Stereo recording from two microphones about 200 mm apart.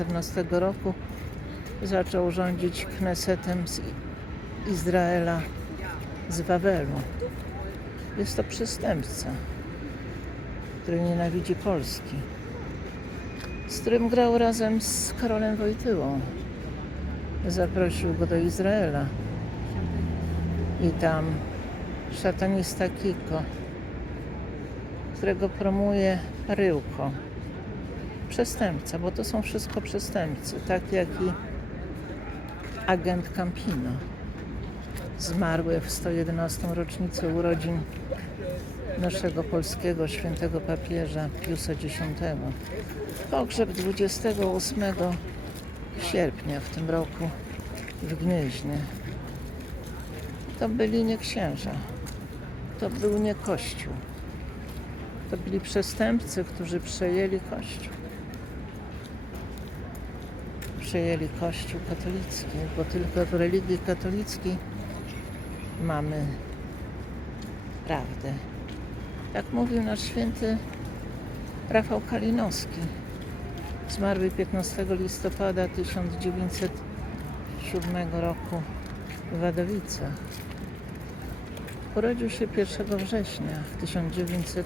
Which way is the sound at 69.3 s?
Centre (ahead or behind).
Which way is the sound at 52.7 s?
Centre (ahead or behind).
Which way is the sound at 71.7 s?
5° left (ahead or behind).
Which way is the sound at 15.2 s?
10° left (ahead or behind).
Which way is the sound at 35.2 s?
Centre (ahead or behind).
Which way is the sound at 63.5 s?
Centre (ahead or behind).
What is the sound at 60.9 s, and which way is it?
Speech, centre (ahead or behind).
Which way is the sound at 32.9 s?
5° left (ahead or behind).